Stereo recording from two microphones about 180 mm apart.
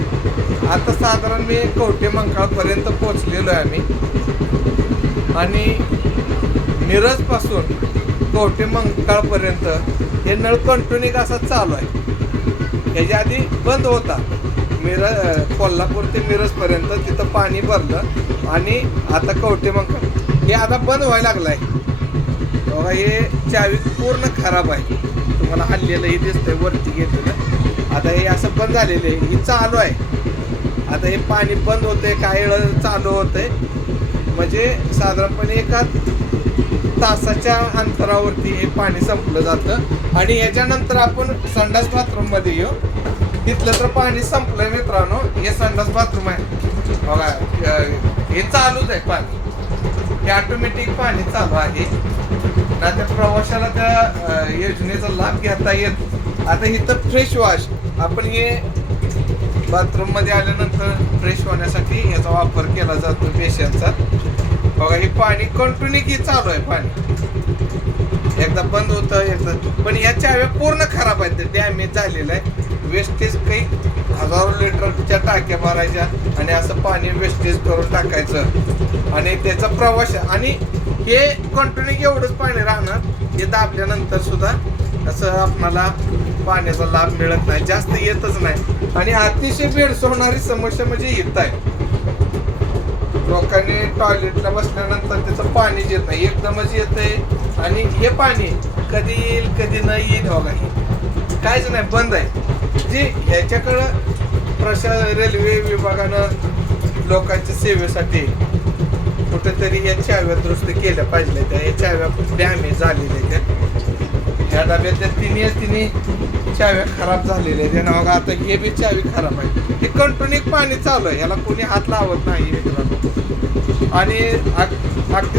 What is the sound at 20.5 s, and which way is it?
Speech, 20° right (ahead or behind).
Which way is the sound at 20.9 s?
20° right (ahead or behind).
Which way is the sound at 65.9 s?
15° right (ahead or behind).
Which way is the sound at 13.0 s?
15° right (ahead or behind).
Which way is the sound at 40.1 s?
30° right (ahead or behind).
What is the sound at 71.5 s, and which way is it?
A man's voice, 20° right (ahead or behind).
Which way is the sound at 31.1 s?
15° right (ahead or behind).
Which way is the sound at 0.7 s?
15° right (ahead or behind).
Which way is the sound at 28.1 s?
15° right (ahead or behind).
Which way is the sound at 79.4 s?
15° right (ahead or behind).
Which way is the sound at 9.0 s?
10° right (ahead or behind).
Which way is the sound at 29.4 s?
15° right (ahead or behind).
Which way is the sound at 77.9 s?
15° right (ahead or behind).